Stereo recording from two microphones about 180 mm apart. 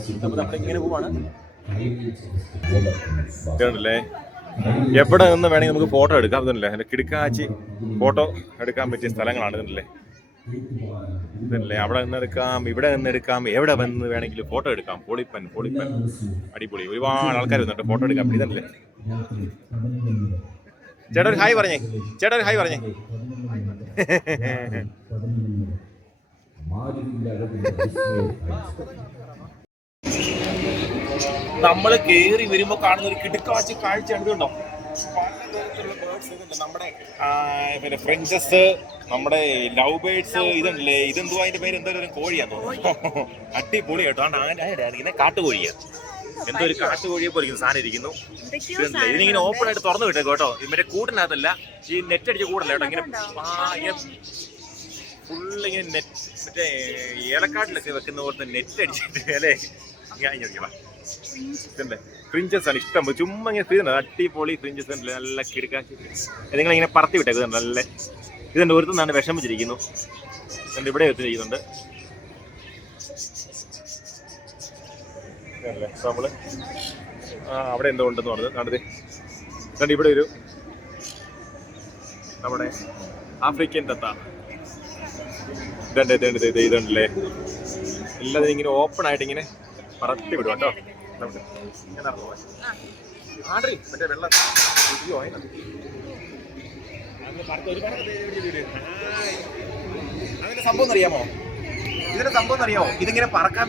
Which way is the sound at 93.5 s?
25° left (ahead or behind).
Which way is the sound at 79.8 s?
5° left (ahead or behind).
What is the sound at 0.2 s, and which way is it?
Speech, 10° left (ahead or behind).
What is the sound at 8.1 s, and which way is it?
A man's voice, 5° left (ahead or behind).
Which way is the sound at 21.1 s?
5° left (ahead or behind).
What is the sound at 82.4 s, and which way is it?
Speech, 10° left (ahead or behind).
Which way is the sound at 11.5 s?
10° left (ahead or behind).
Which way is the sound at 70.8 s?
5° left (ahead or behind).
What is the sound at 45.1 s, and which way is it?
Speech, 40° right (ahead or behind).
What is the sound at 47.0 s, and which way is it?
Speech, 25° right (ahead or behind).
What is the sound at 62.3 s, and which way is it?
Speech, 5° left (ahead or behind).